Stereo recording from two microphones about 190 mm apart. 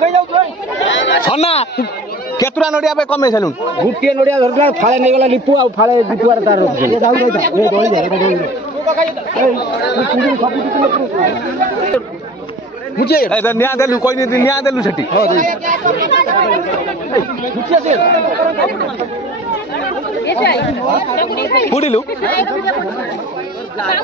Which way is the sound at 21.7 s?
35° left (ahead or behind).